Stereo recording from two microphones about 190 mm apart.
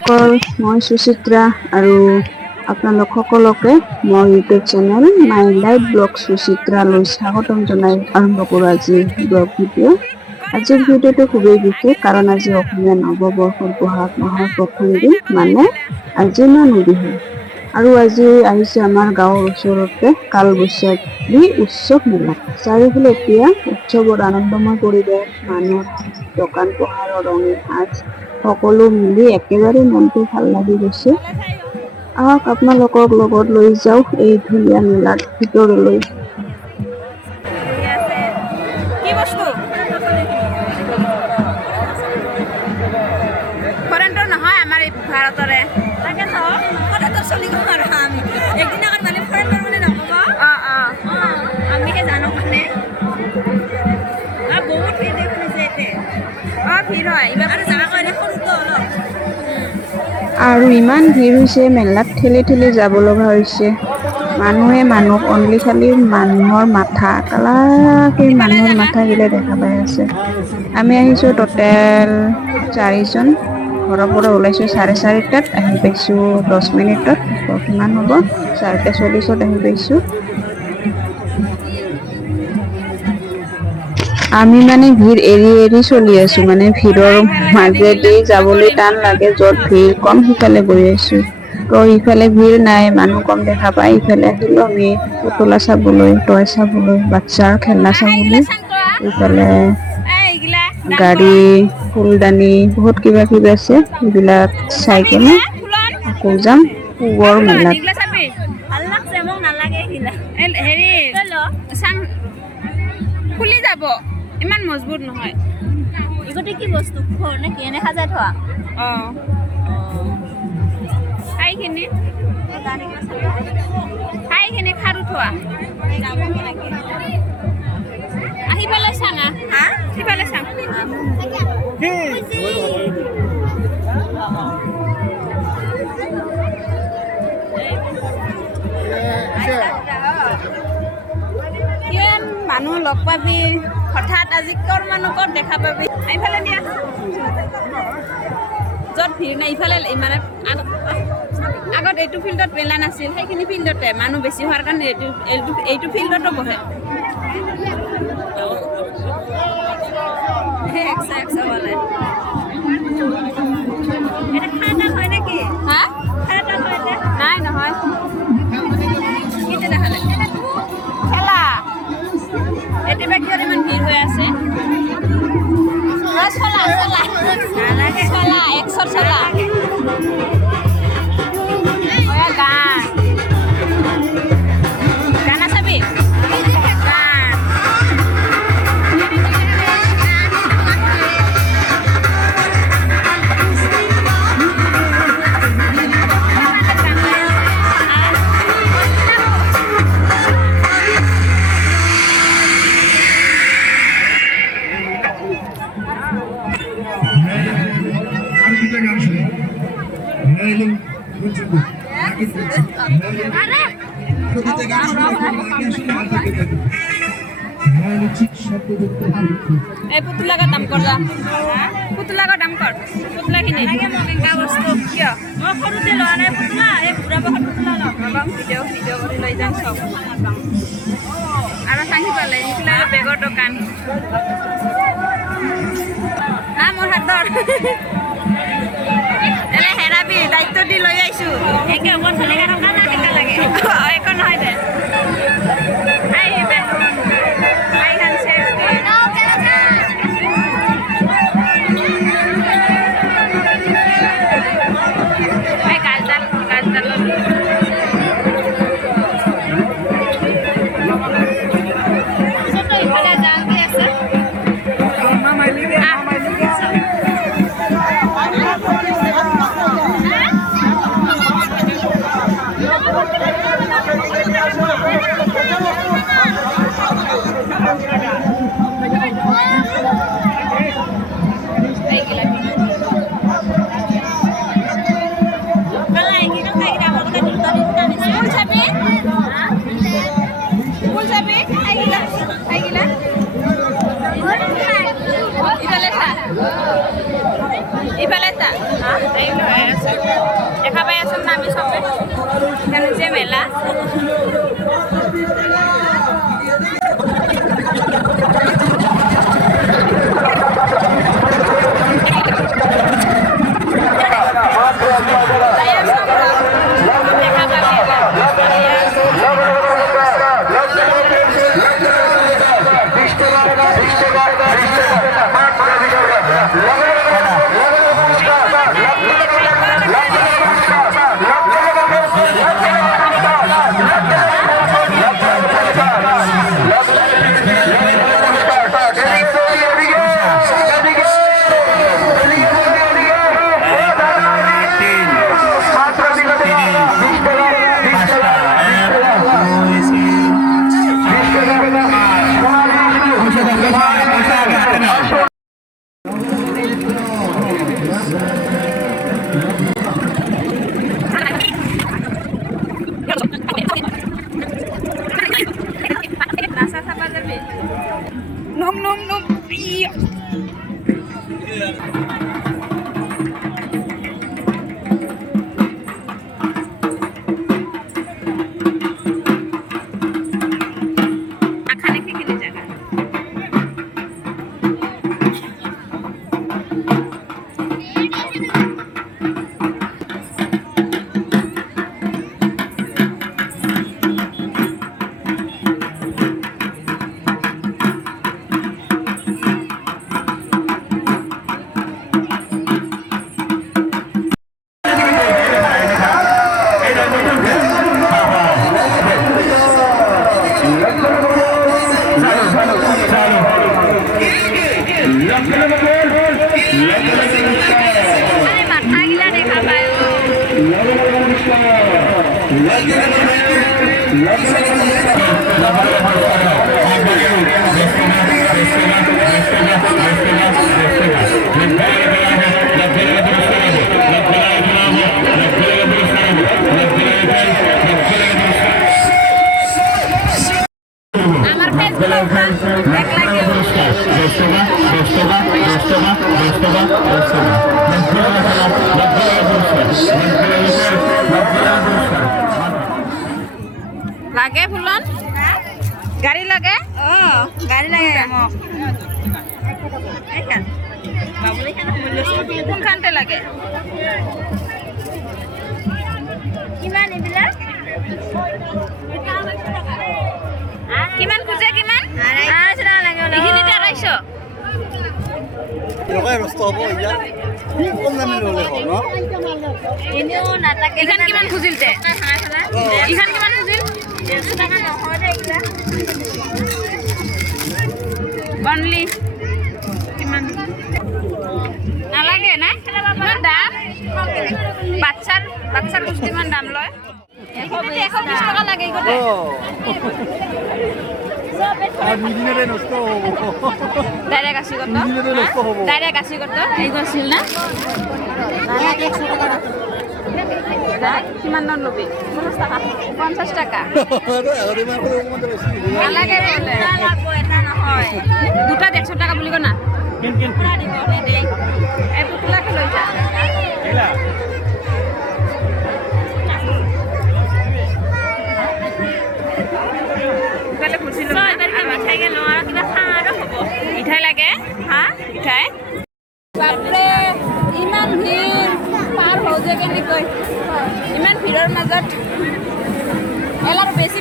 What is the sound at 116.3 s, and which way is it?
Speech, 40° right (ahead or behind).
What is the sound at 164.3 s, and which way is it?
Music, 35° left (ahead or behind).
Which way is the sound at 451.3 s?
20° left (ahead or behind).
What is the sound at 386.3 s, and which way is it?
Music, 15° left (ahead or behind).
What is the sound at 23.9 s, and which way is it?
Speech, centre (ahead or behind).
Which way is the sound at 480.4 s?
30° left (ahead or behind).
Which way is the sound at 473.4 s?
20° left (ahead or behind).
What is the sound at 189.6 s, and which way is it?
Music, 20° right (ahead or behind).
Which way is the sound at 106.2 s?
Centre (ahead or behind).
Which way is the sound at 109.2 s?
5° right (ahead or behind).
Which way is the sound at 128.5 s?
30° left (ahead or behind).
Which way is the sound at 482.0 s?
70° left (ahead or behind).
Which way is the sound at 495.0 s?
5° left (ahead or behind).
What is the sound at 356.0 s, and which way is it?
Jackhammer, 15° right (ahead or behind).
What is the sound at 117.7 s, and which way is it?
A woman's voice, 10° left (ahead or behind).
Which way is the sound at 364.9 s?
10° left (ahead or behind).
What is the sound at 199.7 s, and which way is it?
Music, 15° right (ahead or behind).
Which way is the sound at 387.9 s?
25° left (ahead or behind).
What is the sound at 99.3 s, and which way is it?
Speech, centre (ahead or behind).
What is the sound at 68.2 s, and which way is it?
Speech, 15° left (ahead or behind).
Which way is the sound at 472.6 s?
75° left (ahead or behind).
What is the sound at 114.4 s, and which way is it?
Speech, 10° left (ahead or behind).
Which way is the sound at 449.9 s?
25° right (ahead or behind).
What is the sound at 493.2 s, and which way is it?
Music, 5° left (ahead or behind).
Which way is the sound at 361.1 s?
Centre (ahead or behind).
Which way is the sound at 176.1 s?
20° left (ahead or behind).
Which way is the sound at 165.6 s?
25° left (ahead or behind).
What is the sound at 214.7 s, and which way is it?
Speech, 60° right (ahead or behind).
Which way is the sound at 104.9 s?
15° left (ahead or behind).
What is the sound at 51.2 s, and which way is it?
Music, 65° left (ahead or behind).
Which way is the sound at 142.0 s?
20° left (ahead or behind).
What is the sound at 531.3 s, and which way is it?
Chatter, 30° left (ahead or behind).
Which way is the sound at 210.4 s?
40° left (ahead or behind).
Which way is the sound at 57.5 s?
60° left (ahead or behind).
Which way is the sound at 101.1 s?
5° left (ahead or behind).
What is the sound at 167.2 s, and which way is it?
Music, 10° left (ahead or behind).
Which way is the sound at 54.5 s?
65° left (ahead or behind).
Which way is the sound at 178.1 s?
25° left (ahead or behind).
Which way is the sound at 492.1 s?
15° left (ahead or behind).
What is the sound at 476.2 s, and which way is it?
Speech, 65° left (ahead or behind).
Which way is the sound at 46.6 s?
45° left (ahead or behind).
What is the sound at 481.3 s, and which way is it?
Speech, 20° left (ahead or behind).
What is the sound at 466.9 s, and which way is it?
Speech, 50° left (ahead or behind).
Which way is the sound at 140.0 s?
45° left (ahead or behind).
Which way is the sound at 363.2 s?
5° left (ahead or behind).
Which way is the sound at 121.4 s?
10° left (ahead or behind).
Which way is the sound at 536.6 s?
30° left (ahead or behind).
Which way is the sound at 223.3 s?
30° left (ahead or behind).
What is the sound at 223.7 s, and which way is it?
A man's voice, 50° left (ahead or behind).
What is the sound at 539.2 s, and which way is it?
Chatter, 25° left (ahead or behind).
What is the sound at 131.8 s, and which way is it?
A man's voice, centre (ahead or behind).